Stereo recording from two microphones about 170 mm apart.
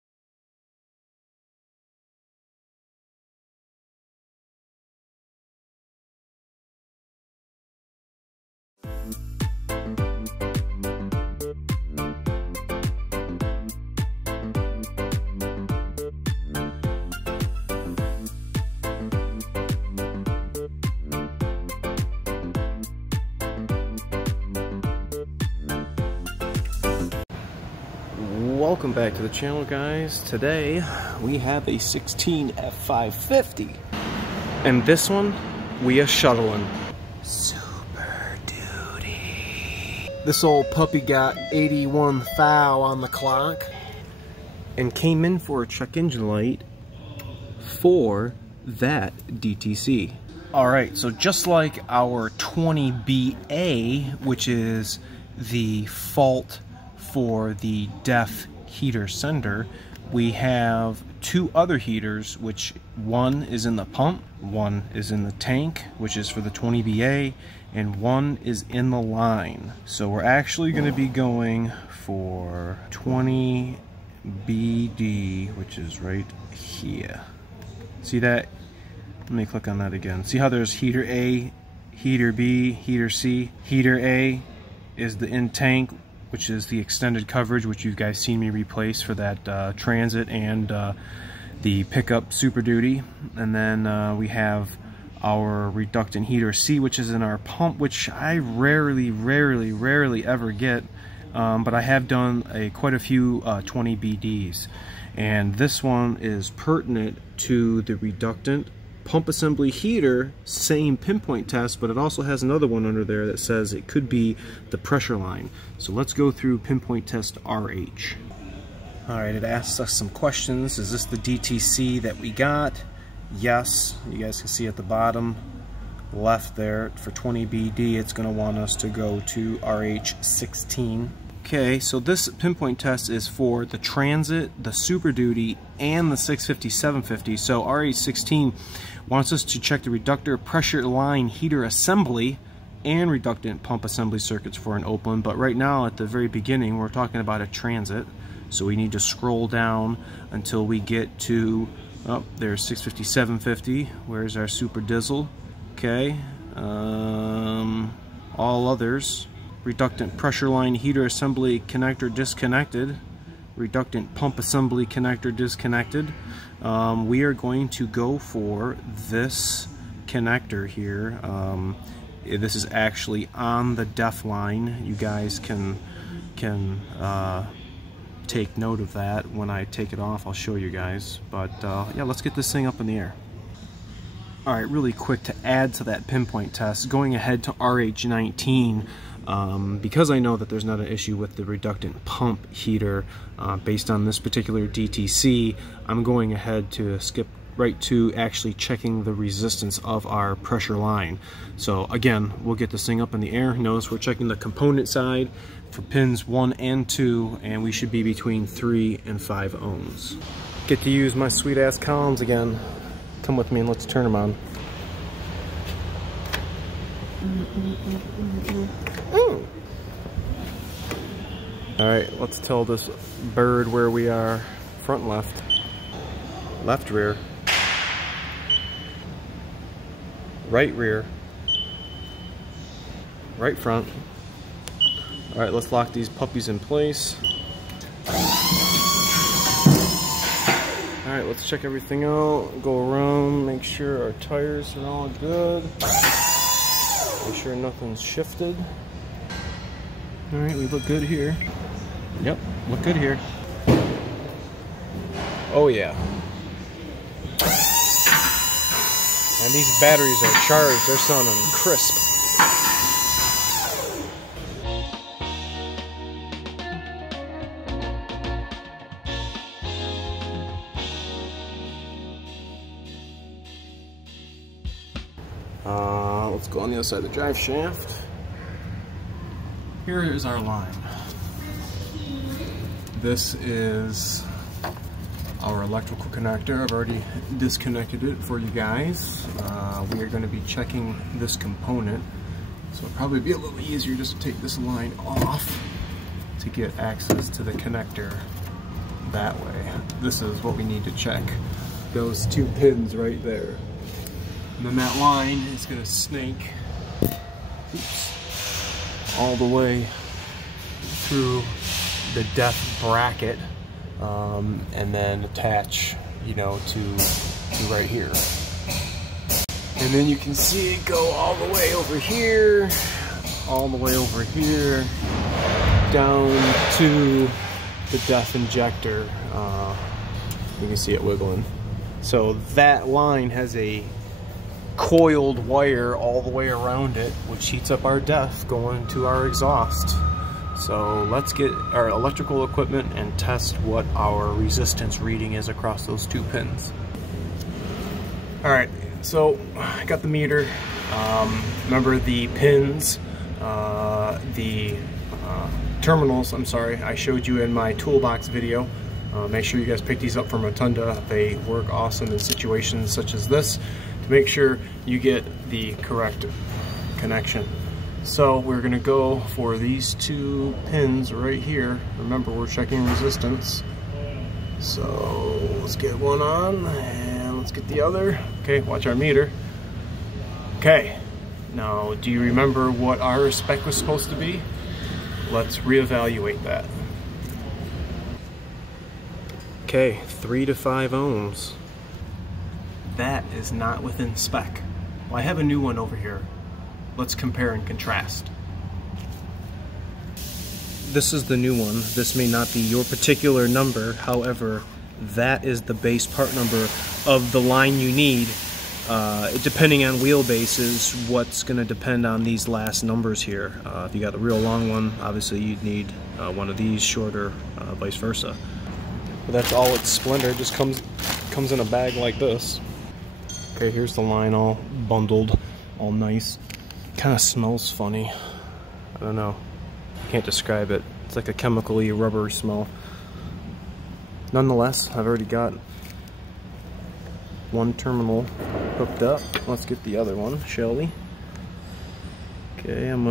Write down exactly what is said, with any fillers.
Welcome back to the channel, guys. Today we have a sixteen F five fifty, and this one we are shuttling. Super Duty. This old puppy got eighty-one thou on the clock and came in for a check engine light for that D T C. Alright, so just like our twenty B A, which is the fault for the DEF heater sender, we have two other heaters, which one is in the pump, one is in the tank, which is for the twenty B A, and one is in the line. So we're actually going to be going for twenty B D, which is right here. See that? Let me click on that again. See how there's heater A, heater B, heater C? Heater A is the in tank, which is the extended coverage, which you guys seen me replace for that uh, Transit and uh, the pickup Super Duty. And then uh, we have our reductant heater C, which is in our pump, which I rarely, rarely, rarely ever get. Um, but I have done a quite a few uh, twenty B Ds. And this one is pertinent to the reductant pump assembly heater, same pinpoint test, but it also has another one under there that says it could be the pressure line. So let's go through pinpoint test R H. Alright, it asks us some questions. Is this the D T C that we got? Yes. You guys can see at the bottom left there for twenty B D, it's going to want us to go to R H sixteen. Okay, so this pinpoint test is for the Transit, the Super Duty, and the six fifty, seven fifty. So R H sixteen wants us to check the reductor, pressure line, heater assembly, and reductant pump assembly circuits for an Open. But right now, at the very beginning, we're talking about a Transit. So we need to scroll down until we get to, oh, there's six fifty, seven fifty. Where's our Super Dizzle? Okay, um, all others. Reductant pressure line heater assembly connector disconnected. Reductant pump assembly connector disconnected. Um, we are going to go for this connector here. Um, this is actually on the DEF line. You guys can can uh, take note of that. When I take it off, I'll show you guys. But uh, yeah, let's get this thing up in the air. Alright, really quick to add to that pinpoint test, going ahead to R H nineteen. Um, because I know that there's not an issue with the reductant pump heater uh, based on this particular D T C, I'm going ahead to skip right to actually checking the resistance of our pressure line. So again, we'll get this thing up in the air. Notice we're checking the component side for pins one and two, and we should be between three and five ohms. Get to use my sweet ass columns again. Come with me and let's turn them on. Ooh. Alright, let's tell this bird where we are. Front left. Left rear. Right rear. Right front. All right, let's lock these puppies in place. All right, let's check everything out. Go around, make sure our tires are all good. Make sure nothing's shifted. All right, we look good here. Yep, look good here. Oh yeah. And these batteries are charged, they're sounding crisp. Uh, let's go on the other side of the drive shaft. Here is our line. This is our electrical connector. I've already disconnected it for you guys. Uh, we are going to be checking this component, so it'll probably be a little easier just to take this line off to get access to the connector that way. This is what we need to check. Those two pins right there. And then that line is going to snake oops, all the way through the depth bracket. Um, and then attach, you know, to, to right here. And then you can see it go all the way over here, all the way over here, down to the depth injector. Uh, you can see it wiggling. So that line has a coiled wire all the way around it, which heats up our depth going to our exhaust. So let's get our electrical equipment and test what our resistance reading is across those two pins. Alright, so I got the meter. Um, remember the pins, uh, the uh, terminals, I'm sorry, I showed you in my toolbox video. Uh, make sure you guys pick these up from Rotunda. They work awesome in situations such as this to make sure you get the correct connection. So we're going to go for these two pins right here. Remember, we're checking resistance. So let's get one on and let's get the other. Okay, watch our meter. Okay, now do you remember what our spec was supposed to be? Let's reevaluate that. Okay, three to five ohms. That is not within spec. Well, I have a new one over here. Let's compare and contrast. This is the new one. This may not be your particular number. However, that is the base part number of the line you need. Uh, depending on wheelbase is what's going to depend on these last numbers here. Uh, if you got the real long one, obviously you'd need uh, one of these, shorter, uh, vice versa. But that's all it's splintered. Just comes comes in a bag like this. Okay, here's the line all bundled, all nice. Kind of smells funny. I don't know. I can't describe it. It's like a chemically rubbery smell. Nonetheless, I've already got one terminal hooked up. Let's get the other one, shall we? Okay, I'm gonna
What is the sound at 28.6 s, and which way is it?
Speech, 5° right (ahead or behind).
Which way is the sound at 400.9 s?
Centre (ahead or behind).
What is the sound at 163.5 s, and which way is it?
Speech, 5° left (ahead or behind).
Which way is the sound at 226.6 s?
5° left (ahead or behind).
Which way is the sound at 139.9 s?
5° left (ahead or behind).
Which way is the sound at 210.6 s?
10° right (ahead or behind).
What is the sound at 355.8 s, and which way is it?
Speech, 5° left (ahead or behind).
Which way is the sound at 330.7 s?
25° right (ahead or behind).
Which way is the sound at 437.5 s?
20° right (ahead or behind).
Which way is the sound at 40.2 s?
25° left (ahead or behind).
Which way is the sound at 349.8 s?
5° left (ahead or behind).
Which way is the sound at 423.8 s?
50° right (ahead or behind).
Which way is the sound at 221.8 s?
25° right (ahead or behind).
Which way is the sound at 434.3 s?
20° right (ahead or behind).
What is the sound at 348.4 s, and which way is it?
Speech, 5° right (ahead or behind).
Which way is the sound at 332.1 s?
45° right (ahead or behind).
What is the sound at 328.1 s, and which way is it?
Speech, 35° right (ahead or behind).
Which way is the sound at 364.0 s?
10° left (ahead or behind).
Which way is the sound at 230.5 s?
Centre (ahead or behind).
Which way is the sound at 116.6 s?
5° right (ahead or behind).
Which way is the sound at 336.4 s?
30° right (ahead or behind).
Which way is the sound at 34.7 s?
5° left (ahead or behind).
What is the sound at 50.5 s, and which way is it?
Speech, 5° right (ahead or behind).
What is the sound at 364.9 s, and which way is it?
Speech, 5° right (ahead or behind).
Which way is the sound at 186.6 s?
5° left (ahead or behind).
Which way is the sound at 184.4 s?
5° left (ahead or behind).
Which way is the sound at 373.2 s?
20° right (ahead or behind).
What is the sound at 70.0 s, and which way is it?
Speech, 5° right (ahead or behind).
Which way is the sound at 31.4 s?
35° right (ahead or behind).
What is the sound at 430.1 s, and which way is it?
Speech, 5° right (ahead or behind).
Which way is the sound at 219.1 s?
20° right (ahead or behind).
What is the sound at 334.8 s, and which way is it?
Speech, centre (ahead or behind).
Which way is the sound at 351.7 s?
Centre (ahead or behind).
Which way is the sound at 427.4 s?
35° right (ahead or behind).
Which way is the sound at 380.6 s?
10° right (ahead or behind).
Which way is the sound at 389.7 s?
Centre (ahead or behind).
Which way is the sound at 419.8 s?
Centre (ahead or behind).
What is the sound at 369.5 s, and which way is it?
Speech, 20° right (ahead or behind).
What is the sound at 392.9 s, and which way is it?
Speech, 5° left (ahead or behind).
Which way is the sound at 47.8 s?
5° left (ahead or behind).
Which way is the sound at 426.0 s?
60° right (ahead or behind).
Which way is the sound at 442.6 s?
10° left (ahead or behind).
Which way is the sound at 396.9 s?
5° left (ahead or behind).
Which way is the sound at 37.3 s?
25° right (ahead or behind).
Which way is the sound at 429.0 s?
15° right (ahead or behind).